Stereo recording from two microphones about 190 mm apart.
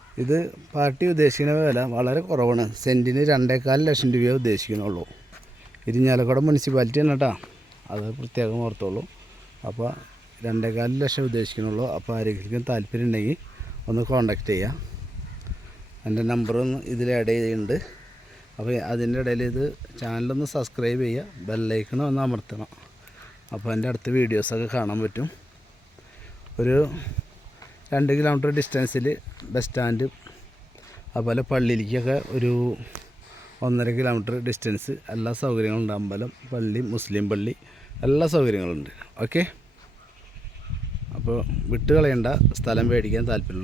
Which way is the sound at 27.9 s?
5° left (ahead or behind).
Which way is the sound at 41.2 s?
5° right (ahead or behind).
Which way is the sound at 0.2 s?
15° right (ahead or behind).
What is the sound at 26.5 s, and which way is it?
Speech, 5° left (ahead or behind).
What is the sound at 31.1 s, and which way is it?
Speech, 5° left (ahead or behind).